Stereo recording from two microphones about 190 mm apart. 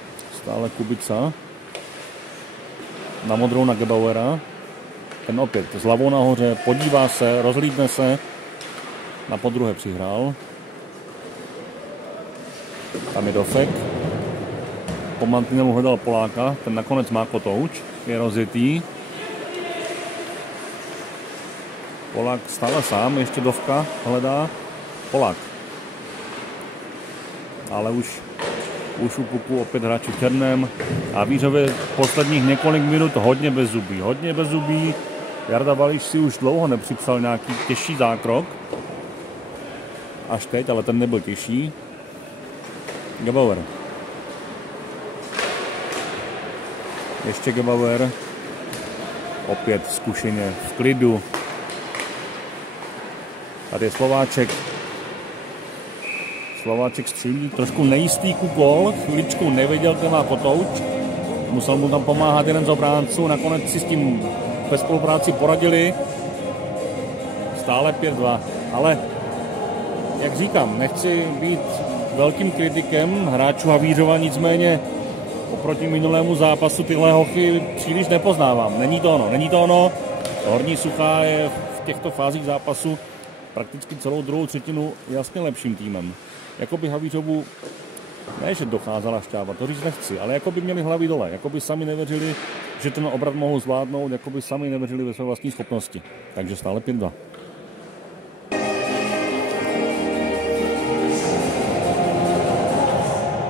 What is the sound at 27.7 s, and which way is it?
Speech, 15° left (ahead or behind).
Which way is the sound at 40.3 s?
20° left (ahead or behind).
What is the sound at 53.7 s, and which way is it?
Speech, 15° right (ahead or behind).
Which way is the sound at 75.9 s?
25° right (ahead or behind).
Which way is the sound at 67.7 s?
25° right (ahead or behind).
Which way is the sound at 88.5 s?
25° right (ahead or behind).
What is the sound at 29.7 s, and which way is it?
Speech, 10° left (ahead or behind).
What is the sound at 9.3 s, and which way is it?
Speech, 25° right (ahead or behind).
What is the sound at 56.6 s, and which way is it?
Speech, 15° right (ahead or behind).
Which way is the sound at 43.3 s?
30° left (ahead or behind).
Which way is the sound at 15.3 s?
20° right (ahead or behind).